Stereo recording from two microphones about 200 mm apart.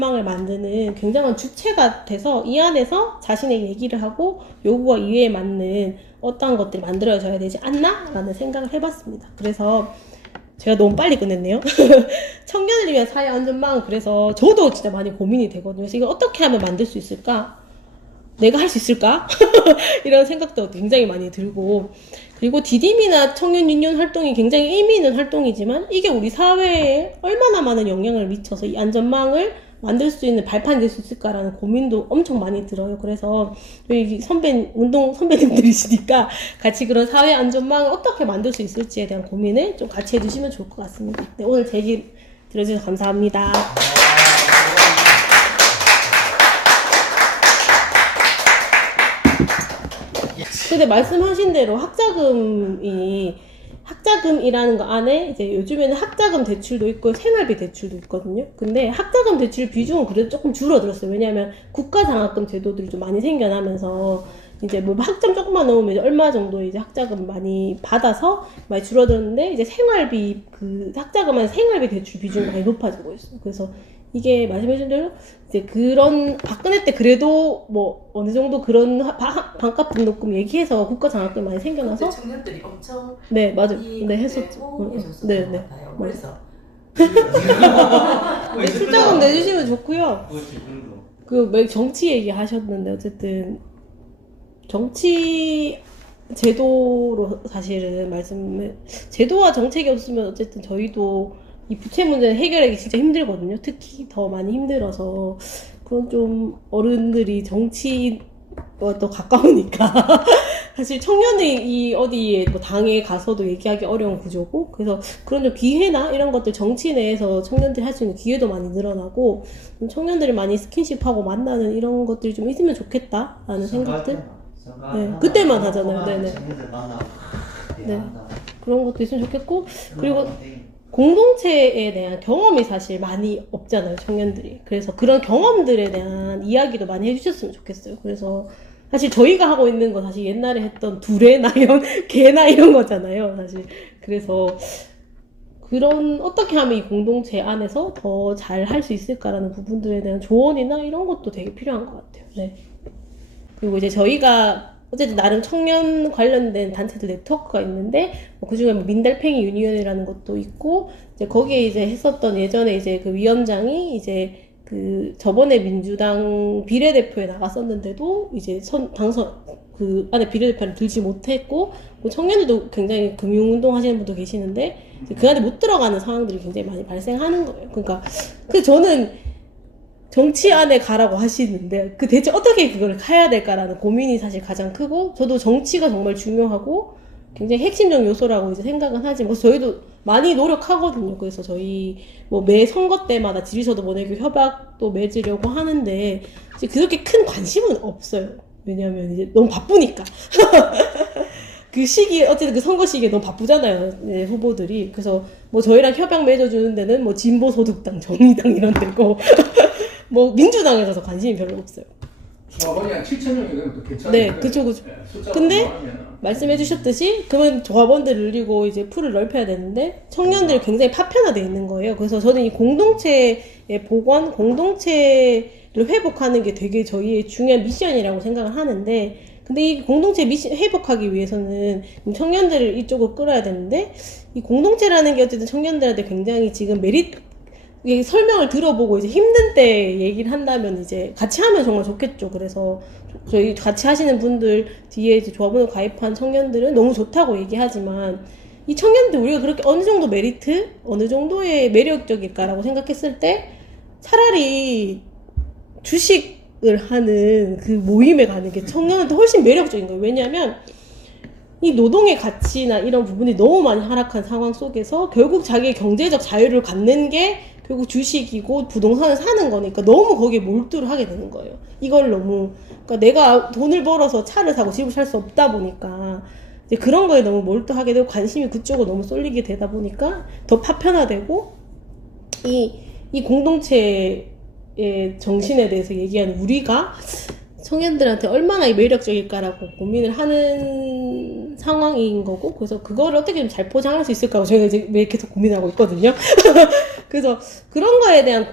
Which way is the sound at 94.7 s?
35° right (ahead or behind).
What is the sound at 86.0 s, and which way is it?
Speech, 65° right (ahead or behind).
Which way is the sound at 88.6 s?
35° right (ahead or behind).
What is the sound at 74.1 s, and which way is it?
Speech, 30° right (ahead or behind).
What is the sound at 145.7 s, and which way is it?
A woman's voice, 35° right (ahead or behind).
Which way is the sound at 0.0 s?
35° right (ahead or behind).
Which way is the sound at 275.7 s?
40° right (ahead or behind).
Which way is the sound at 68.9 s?
35° right (ahead or behind).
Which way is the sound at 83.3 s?
35° right (ahead or behind).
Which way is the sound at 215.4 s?
35° right (ahead or behind).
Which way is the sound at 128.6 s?
35° right (ahead or behind).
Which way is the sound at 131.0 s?
30° right (ahead or behind).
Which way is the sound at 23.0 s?
35° right (ahead or behind).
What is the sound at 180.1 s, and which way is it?
Speech, 40° right (ahead or behind).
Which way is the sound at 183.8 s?
40° right (ahead or behind).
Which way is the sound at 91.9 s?
35° right (ahead or behind).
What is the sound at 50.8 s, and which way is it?
Speech, 35° right (ahead or behind).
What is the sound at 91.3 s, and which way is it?
Speech, 35° right (ahead or behind).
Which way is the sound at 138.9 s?
35° right (ahead or behind).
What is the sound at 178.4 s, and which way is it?
Speech, 40° right (ahead or behind).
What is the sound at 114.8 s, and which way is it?
A woman's voice, 30° right (ahead or behind).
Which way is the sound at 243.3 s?
40° right (ahead or behind).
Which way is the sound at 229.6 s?
40° right (ahead or behind).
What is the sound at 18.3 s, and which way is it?
A woman's voice, 40° right (ahead or behind).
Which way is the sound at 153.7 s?
40° right (ahead or behind).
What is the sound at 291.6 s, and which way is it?
A woman's voice, 35° right (ahead or behind).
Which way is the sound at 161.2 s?
40° right (ahead or behind).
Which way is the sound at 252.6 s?
40° right (ahead or behind).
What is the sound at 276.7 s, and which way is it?
A woman's voice, 40° right (ahead or behind).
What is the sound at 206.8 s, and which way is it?
A woman's voice, 40° right (ahead or behind).